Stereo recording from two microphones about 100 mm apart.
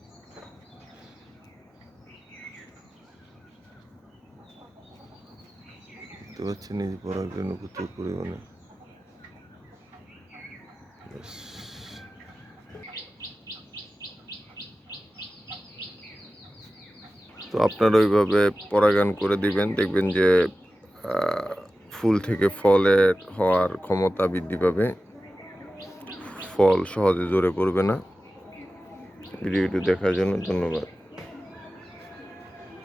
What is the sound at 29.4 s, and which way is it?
Speech, 5° left (ahead or behind).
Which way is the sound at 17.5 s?
Centre (ahead or behind).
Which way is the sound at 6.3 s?
35° right (ahead or behind).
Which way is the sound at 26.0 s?
15° left (ahead or behind).